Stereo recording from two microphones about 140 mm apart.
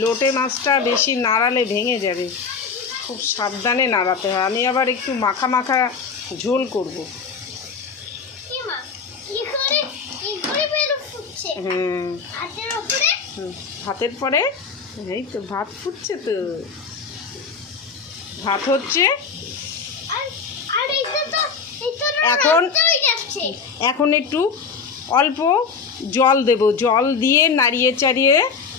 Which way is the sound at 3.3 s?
25° left (ahead or behind).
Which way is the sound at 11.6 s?
25° left (ahead or behind).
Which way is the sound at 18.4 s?
30° left (ahead or behind).